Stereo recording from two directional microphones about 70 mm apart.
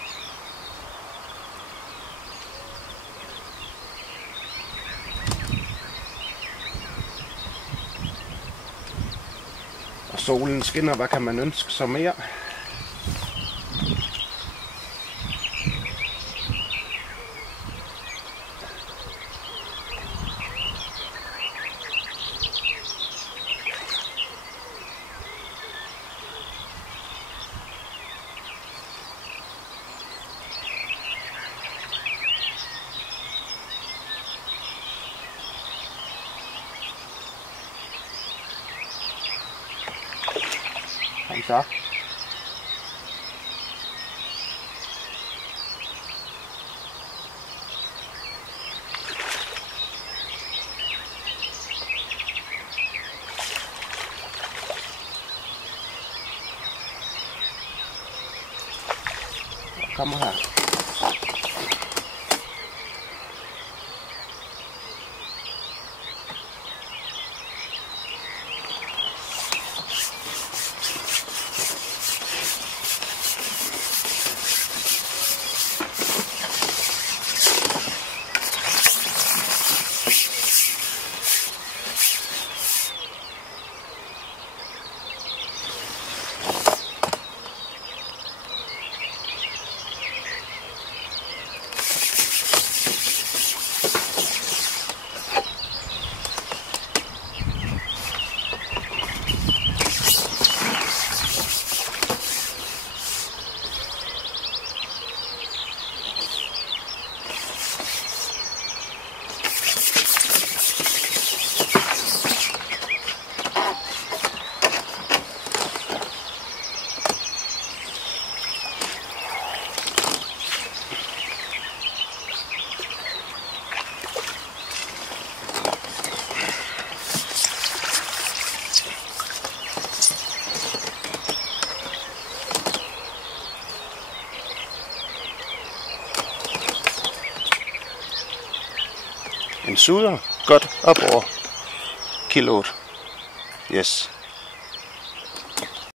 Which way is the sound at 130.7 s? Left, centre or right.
Left.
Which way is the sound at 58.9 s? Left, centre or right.
Centre.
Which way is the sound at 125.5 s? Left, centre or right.
Left.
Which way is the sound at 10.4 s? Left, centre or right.
Centre.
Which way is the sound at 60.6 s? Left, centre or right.
Left.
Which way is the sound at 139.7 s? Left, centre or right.
Left.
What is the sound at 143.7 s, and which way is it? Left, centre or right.
Speech, centre.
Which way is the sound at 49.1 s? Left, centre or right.
Centre.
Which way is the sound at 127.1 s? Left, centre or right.
Centre.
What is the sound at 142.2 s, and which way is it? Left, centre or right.
Speech, centre.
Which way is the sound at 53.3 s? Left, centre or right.
Centre.